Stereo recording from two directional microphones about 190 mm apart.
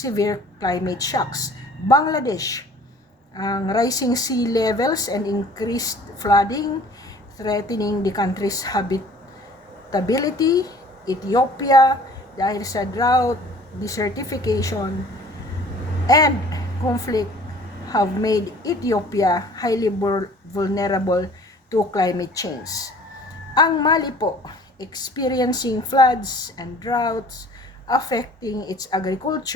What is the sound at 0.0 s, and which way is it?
A woman's voice, 20° left (ahead or behind).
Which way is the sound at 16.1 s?
20° left (ahead or behind).